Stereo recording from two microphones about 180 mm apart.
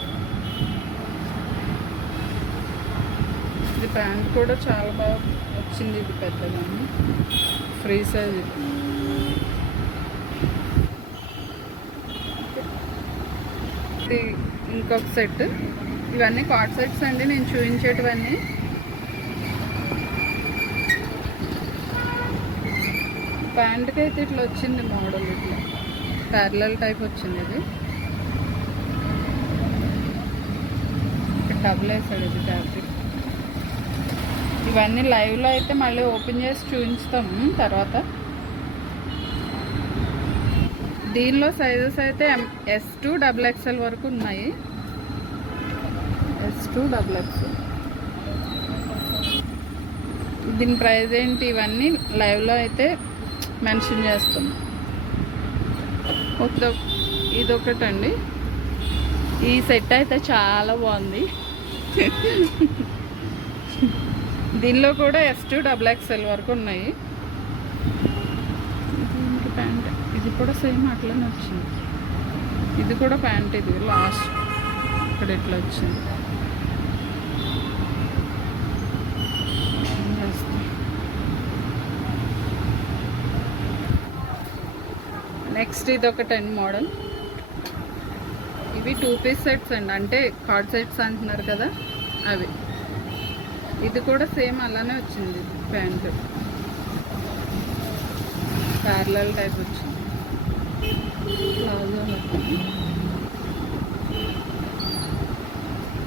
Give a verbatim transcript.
ఇది ప్యాంట్ కూడా చాలా బాగా వచ్చింది. ఇది పెద్దగా ఫ్రీ సైజ్. ఇది ఇది ఇంకొక సెట్. ఇవన్నీ కార్డ్ సెట్స్ అండి నేను చూపించేటివన్నీ. ప్యాంట్కి అయితే ఇట్లా వచ్చింది మోడల్, ఇట్లా ప్యారలల్ టైప్ వచ్చింది. ఇది డబుల్ వేసాడు ఇది ఫ్యాబ్రిక్. ఇవన్నీ లైవ్లో అయితే మళ్ళీ ఓపెన్ చేసి చూపిస్తాము తర్వాత. దీనిలో సైజెస్ అయితే ఎస్ టు డబుల్ ఎక్స్ఎల్ వరకు ఉన్నాయి. Yes to double XL. దీని ప్రైస్ ఏంటి ఇవన్నీ లైవ్లో అయితే మెన్షన్ చేస్తాం. ఒక ఇదొకటండి. ఈ సెట్ అయితే చాలా బాగుంది. దీనిలో కూడా ఎస్ టు డబుల్ ఎక్స్ఎల్ వరకు ఉన్నాయి. ప్యాంట్ ఇది కూడా సేమ్ అట్లనే వచ్చింది. ఇది కూడా ప్యాంట్. ఇది లాస్ట్ ఇక్కడ ఇట్లా వచ్చింది. నెక్స్ట్ ఇది ఒక టెన్ మోడల్. ఇవి టూ పీస్ సెట్స్ అండి, అంటే కార్డ్ సెట్స్ అంటున్నారు కదా అవి. ఇది కూడా సేమ్ అలానే వచ్చింది. ప్యాంట్ ప్యారలల్ టైప్ వచ్చింది. ప్లాజో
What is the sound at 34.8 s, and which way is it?
A woman's voice, 45° right (ahead or behind).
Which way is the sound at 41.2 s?
55° right (ahead or behind).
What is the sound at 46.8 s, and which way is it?
Speech, 20° right (ahead or behind).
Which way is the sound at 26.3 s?
60° right (ahead or behind).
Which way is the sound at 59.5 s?
65° right (ahead or behind).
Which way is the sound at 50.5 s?
40° right (ahead or behind).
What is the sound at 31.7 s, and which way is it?
Speech, 40° right (ahead or behind).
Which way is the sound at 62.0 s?
65° right (ahead or behind).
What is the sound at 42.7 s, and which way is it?
Speech, 65° right (ahead or behind).